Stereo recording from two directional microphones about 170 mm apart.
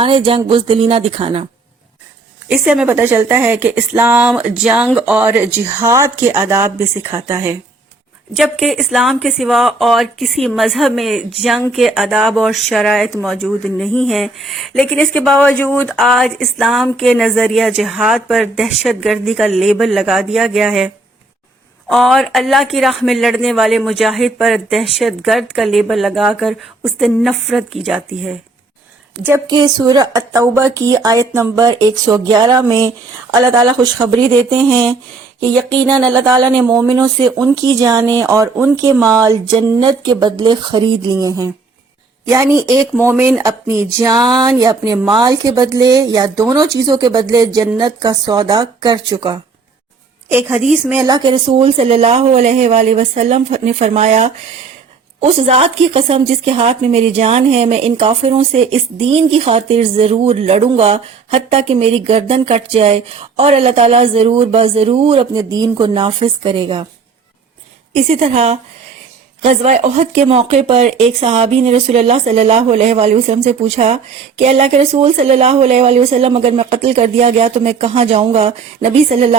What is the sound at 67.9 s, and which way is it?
Speech, 35° right (ahead or behind).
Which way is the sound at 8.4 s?
Centre (ahead or behind).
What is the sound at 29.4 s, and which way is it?
A woman's voice, 25° right (ahead or behind).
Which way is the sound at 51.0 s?
25° right (ahead or behind).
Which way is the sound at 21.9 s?
Centre (ahead or behind).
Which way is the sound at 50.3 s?
10° right (ahead or behind).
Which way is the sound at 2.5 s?
5° right (ahead or behind).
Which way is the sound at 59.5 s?
35° right (ahead or behind).